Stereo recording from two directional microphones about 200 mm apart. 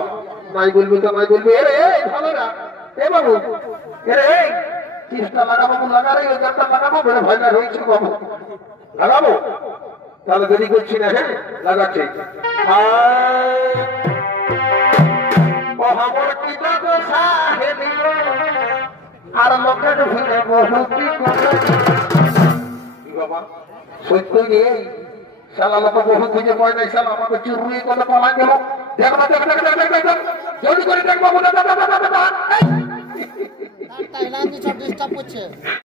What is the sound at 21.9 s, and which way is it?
Music, 15° left (ahead or behind).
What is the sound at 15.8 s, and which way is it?
Music, 10° left (ahead or behind).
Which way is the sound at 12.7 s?
10° left (ahead or behind).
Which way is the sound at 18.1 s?
50° left (ahead or behind).